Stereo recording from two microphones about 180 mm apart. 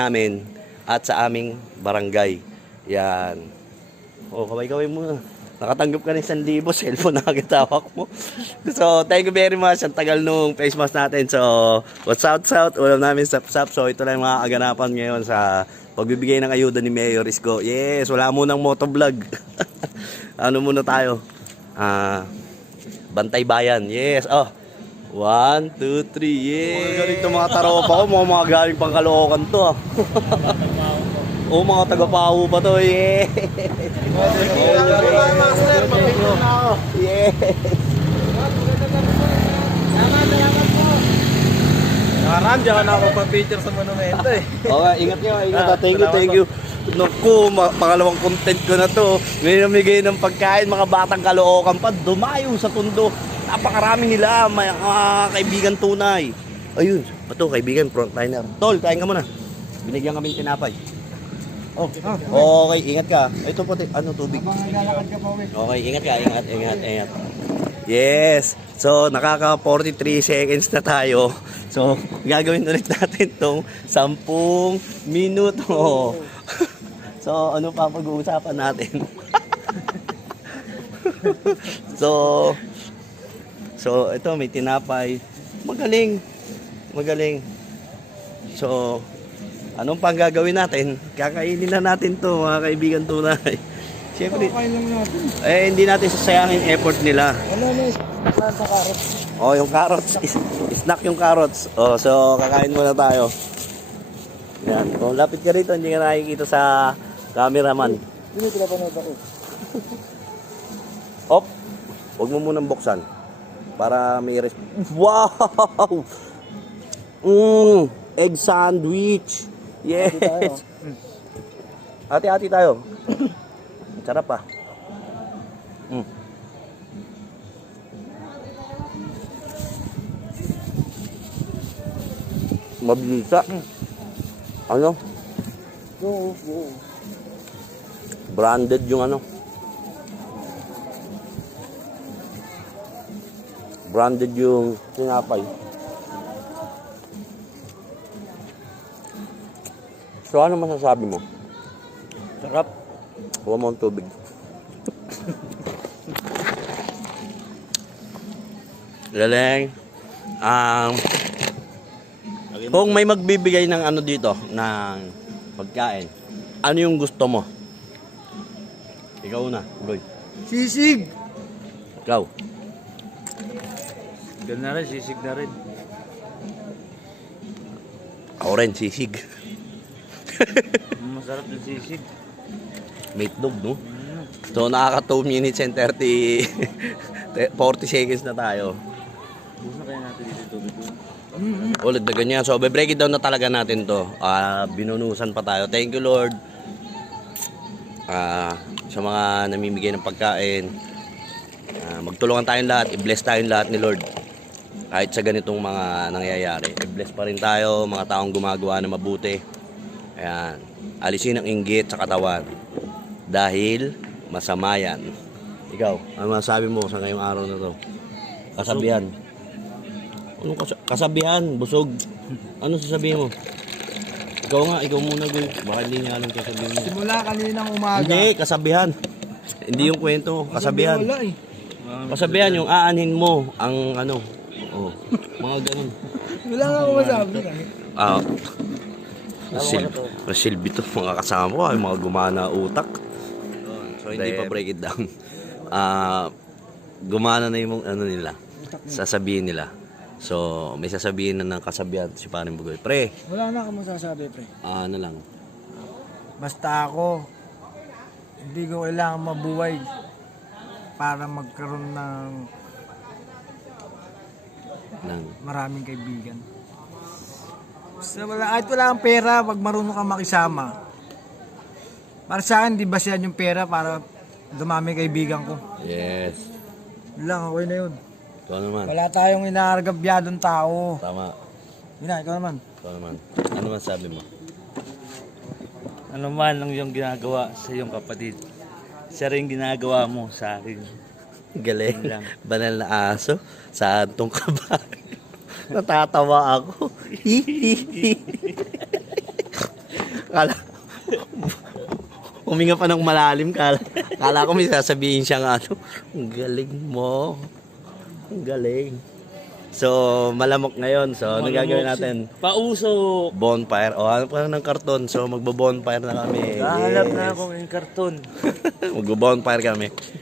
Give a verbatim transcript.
namin at sa aming barangay. Yan. O, kaway-kaway mo. Nakatanggap ka ng isang libo, cellphone nakakitawak mo. So, thank you very much. Ang tagal nung face mask natin. So, what's out, out? Ulam namin sap-sap. So, ito lang mga kaganapan ngayon sa pagbibigay ng ayuda ni Mayor Isko. Yes, wala munang motovlog. Ano muna tayo? Ah, Bantay Bayan. Yes, oh. One, two, three. Yes. Mga galing itong mga taropa ko. Mga mga galing pang Caloocan to. Ah. Oo, mga taga-paho pa to. Yes. Master, papito na ako. Yes. Salamat, salamat po. Nakaram, diyan ka na ako pa-picture sa monumento eh. Okay, ingat nyo. Ingat. Ah, thank you, thank you. Naku, pangalawang content ko na to. May namigay ng pagkain, mga batang Caloocan pa. Dumayo sa Tondo. Napakarami nila, may uh, kaibigan tunay. Ayun, ito kaibigan, frontliner. Tol, kain ka muna. Binigyan kami ng tinapay. Oh, okay, ingat ka. Ito po, ano, tubig. Okay, ingat ka, ingat, ingat, ingat. Yes. So, nakaka forty-three seconds na tayo. So, gagawin ulit natin tong sampung minuto. So, ano pa pag-uusapan natin? So, so, ito may tinapay. Magaling. Magaling. So, anong pang gagawin natin? Kakainin na natin to mga kaibigan tunay. Siyempre, eh hindi natin sasayangin effort nila. Ano na sa carrots? Oh, yung carrots. Is, snack yung carrots. Oh, so kakain muna tayo. Yan. Kung lapit ka rito, hindi ka nakikita sa cameraman. Hindi ko pinapanood ako. Op. Huwag mo munang buksan. Para may res... Wow! Mmm! Egg sandwich! Yes! Hati-hati tayo. Sarap pa. Mm. Mabilisa. Ano? Go, go. Branded yung ano. Branded yung tinapay. So ano masasabi mo? Sarap. Huwag mo ang tubig. Galing. Um, Kung may magbibigay ng ano dito, ng pagkain, ano yung gusto mo? Ikaw na, Boy. Sisig! Ikaw. Ganun na rin, sisig na rin. Ako rin, sisig. Masarap yung sisig. Meat dog, no? Mm. So, nakaka two minutes and thirty, forty seconds na tayo. Busa kaya natin dito tubig ko. Mm-hmm. Ulit na ganyan. So, be-break it down na talaga natin to. Uh, binunusan pa tayo. Thank you, Lord. Uh, sa mga namimigay ng pagkain. Uh, magtulungan tayong lahat. I-bless tayong lahat ni Lord. Kahit sa ganitong mga nangyayari. I-bless pa rin tayo. Mga taong gumagawa na mabuti. Ayan. Alisin ang inggit sa katawan. Dahil masama yan. Ikaw, ano masabi mo sa ngayong araw na to? Kasabihan. Ano kas kasabihan? Busog. Ano sasabihin mo? Ikaw nga, ikaw muna, Goy. Baka hindi nga alam kasabihin mo. Simula kaninang umaga. Hindi, kasabihan. Hindi yung kwento. Kasabihan. Eh. Kasabihan yung aanhin mo ang ano. Oh, mga ganun. Wala nga ako masabi. Ah. Silbi to. Mga kasama ko. Ay, mga gumana utak. So, hindi pa break it down. Ah, uh, gumana na yung ano nila. Sasabihin nila. So, may sasabihin na ng kasabihan si Paring Bugoy. Pre. Wala na akong masasabi, pre. Ah, ano lang. Basta ako, hindi ko kailangan mabuhay para magkaroon ng ng maraming kaibigan. Basta wala, kahit wala kang pera, pag marunong kang makisama. Para sa akin, di basihan yung pera para dumami kaibigan ko. Yes. Lang, okay na yun. Ikaw naman. Wala tayong inaargabyadong tao. Tama. Yun na, ikaw naman. Ikaw naman. Ano man sabi mo? Ano man ang iyong ginagawa sa iyong kapatid, siya rin ginagawa mo sa akin. Galing. Banal na aso. Saan tong kabayo? Natatawa ako. Kala, huminga pa ng malalim. Kala, kala ko may sasabihin siya nga ano. Ang galing mo. Ang galing. So, malamok ngayon. So, ano gagawin natin? Pauso! Bonfire. O, ano pa ng karton? So, magbo-bonfire na kami. Kahalap yes. na akong yung karton. Magbo-bonfire kami.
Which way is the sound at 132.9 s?
15° right (ahead or behind).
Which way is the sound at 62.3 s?
20° left (ahead or behind).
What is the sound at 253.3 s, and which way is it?
A man's voice, 40° left (ahead or behind).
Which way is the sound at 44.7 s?
20° left (ahead or behind).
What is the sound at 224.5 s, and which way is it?
Speech, 30° right (ahead or behind).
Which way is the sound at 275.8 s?
35° right (ahead or behind).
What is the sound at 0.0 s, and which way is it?
A man's voice, 5° right (ahead or behind).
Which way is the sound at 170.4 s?
20° left (ahead or behind).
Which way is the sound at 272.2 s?
15° left (ahead or behind).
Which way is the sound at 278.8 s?
50° left (ahead or behind).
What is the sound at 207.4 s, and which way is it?
Speech, centre (ahead or behind).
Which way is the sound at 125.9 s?
15° right (ahead or behind).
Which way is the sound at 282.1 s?
20° left (ahead or behind).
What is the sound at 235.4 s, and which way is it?
Speech, 35° right (ahead or behind).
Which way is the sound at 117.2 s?
20° right (ahead or behind).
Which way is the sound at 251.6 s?
15° right (ahead or behind).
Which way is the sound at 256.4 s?
15° left (ahead or behind).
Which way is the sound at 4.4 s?
5° right (ahead or behind).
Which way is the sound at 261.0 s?
10° left (ahead or behind).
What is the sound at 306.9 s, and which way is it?
A man's voice, centre (ahead or behind).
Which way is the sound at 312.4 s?
25° left (ahead or behind).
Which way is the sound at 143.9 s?
15° right (ahead or behind).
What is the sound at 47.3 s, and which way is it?
Speech, centre (ahead or behind).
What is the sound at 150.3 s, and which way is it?
Speech, 10° right (ahead or behind).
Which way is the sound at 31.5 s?
30° left (ahead or behind).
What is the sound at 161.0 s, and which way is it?
Speech, 55° left (ahead or behind).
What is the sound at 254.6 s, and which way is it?
A man's voice, 40° right (ahead or behind).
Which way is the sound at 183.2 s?
5° left (ahead or behind).